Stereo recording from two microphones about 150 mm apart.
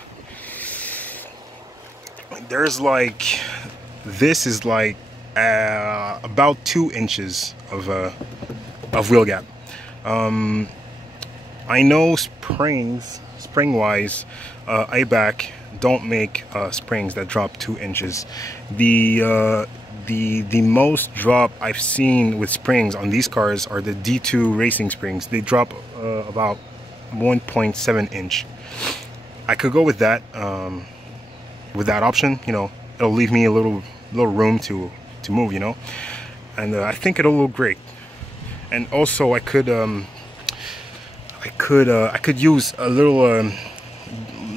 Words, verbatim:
there's like, this is like uh, about two inches of uh, of wheel gap. Um, I know springs, spring wise, uh, I BAC don't make uh, springs that drop two inches. The uh, the the most drop I've seen with springs on these cars are the D two racing springs. They drop uh, about one point seven inch. I could go with that um, with that option. You know, it'll leave me a little little room to to move. You know, and uh, I think it'll look great. And also, I could um, I could uh, I could use a little. Um,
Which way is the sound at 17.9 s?
20° left (ahead or behind).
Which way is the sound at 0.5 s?
10° left (ahead or behind).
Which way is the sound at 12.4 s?
20° right (ahead or behind).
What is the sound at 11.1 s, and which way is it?
Vehicle, 5° left (ahead or behind).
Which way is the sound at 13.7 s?
5° left (ahead or behind).